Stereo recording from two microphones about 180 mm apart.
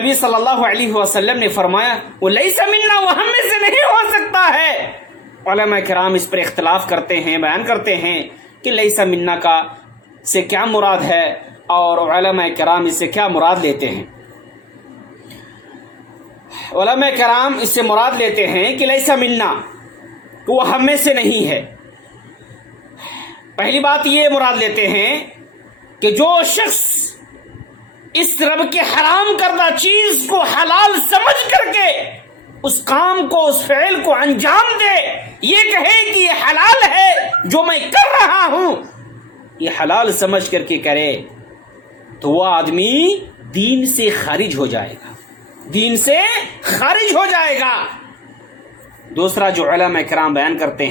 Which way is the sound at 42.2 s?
15° left (ahead or behind).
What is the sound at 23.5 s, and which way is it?
A woman's voice, 15° left (ahead or behind).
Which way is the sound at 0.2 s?
15° left (ahead or behind).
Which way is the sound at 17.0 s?
20° left (ahead or behind).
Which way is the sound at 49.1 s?
15° left (ahead or behind).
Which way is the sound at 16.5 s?
15° left (ahead or behind).